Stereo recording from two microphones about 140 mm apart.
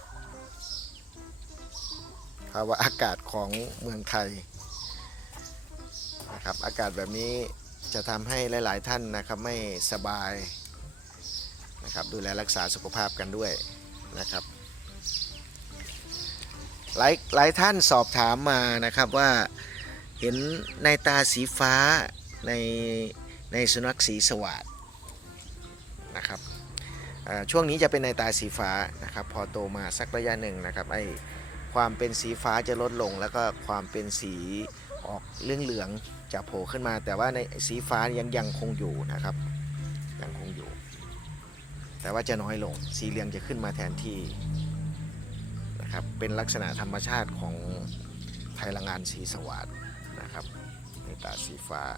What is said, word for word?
ภาวะอากาศของเมืองไทยนะครับอากาศแบบนี้จะทำให้หลายๆท่านนะครับไม่สบายนะครับดูแลรักษาสุขภาพกันด้วยนะครับหลายหลายท่านสอบถามมานะครับว่าเห็นในตาสีฟ้าในในสุนัขสีสวัสดนะครับช่วงนี้จะเป็นในตาสีฟ้านะครับพอโตมาสักระยะหนึ่งนะครับไอความเป็นสีฟ้าจะลดลงแล้วก็ความเป็นสีออกเหลืองๆจะโผล่ขึ้นมาแต่ว่าในสีฟ้ายังยังคงอยู่นะครับยังคงอยู่แต่ว่าจะน้อยลงสีเหลืองจะขึ้นมาแทนที่นะครับเป็นลักษณะธรรมชาติของไทยละงานสีสวัสดนะครับในตาสีฟ้า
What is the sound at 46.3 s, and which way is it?
Speech, 10° left (ahead or behind).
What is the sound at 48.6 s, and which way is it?
Speech, 25° left (ahead or behind).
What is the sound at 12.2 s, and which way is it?
Speech, 15° left (ahead or behind).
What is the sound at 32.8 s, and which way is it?
Speech, centre (ahead or behind).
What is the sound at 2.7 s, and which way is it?
Speech, 10° left (ahead or behind).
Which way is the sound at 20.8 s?
15° left (ahead or behind).